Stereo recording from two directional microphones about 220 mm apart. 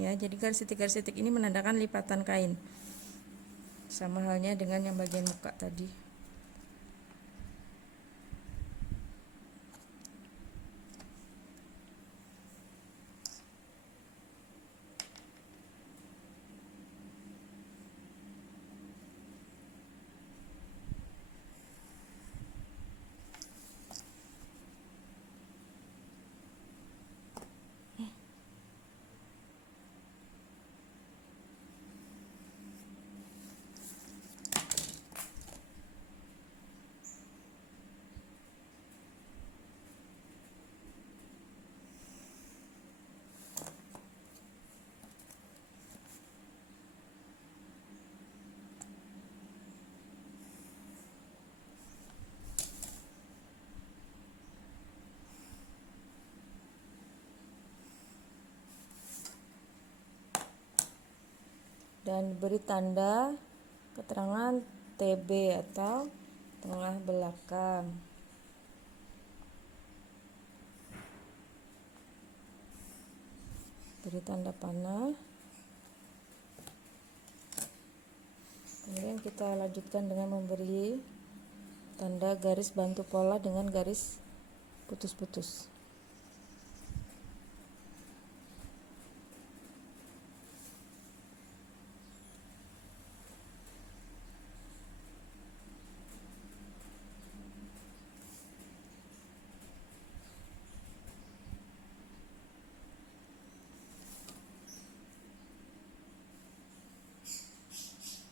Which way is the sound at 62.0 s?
25° right (ahead or behind).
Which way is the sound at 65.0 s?
20° right (ahead or behind).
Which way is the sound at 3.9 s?
50° right (ahead or behind).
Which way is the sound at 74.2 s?
20° right (ahead or behind).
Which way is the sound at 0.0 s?
50° right (ahead or behind).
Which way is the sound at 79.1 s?
25° right (ahead or behind).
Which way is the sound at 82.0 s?
25° right (ahead or behind).